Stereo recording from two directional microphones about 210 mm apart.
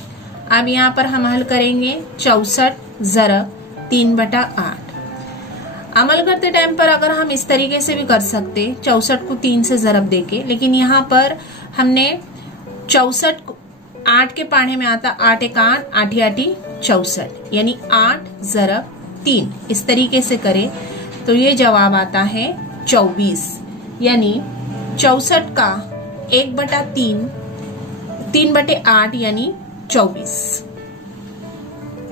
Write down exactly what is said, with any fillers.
अब यहाँ पर हम हल करेंगे चौसठ ज़रब तीन बटा आठ। अमल करते टाइम पर अगर हम इस तरीके से भी कर सकते, चौसठ को तीन से ज़रब देके, लेकिन यहाँ पर हमने चौसठ आठ के पढ़े में आता, आठ एक आठ, आठी आठी चौसठ, यानी आठ ज़रब तीन, इस तरीके से करें तो ये जवाब आता है चौबीस। यानी चौसठ का एक बटा तीन, तीन बटे आठ यानी चौबीस।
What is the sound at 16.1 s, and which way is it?
Speech, 50° left (ahead or behind).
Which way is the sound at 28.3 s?
50° left (ahead or behind).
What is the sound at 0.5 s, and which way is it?
A woman's voice, 50° left (ahead or behind).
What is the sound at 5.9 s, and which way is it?
A woman's voice, 50° left (ahead or behind).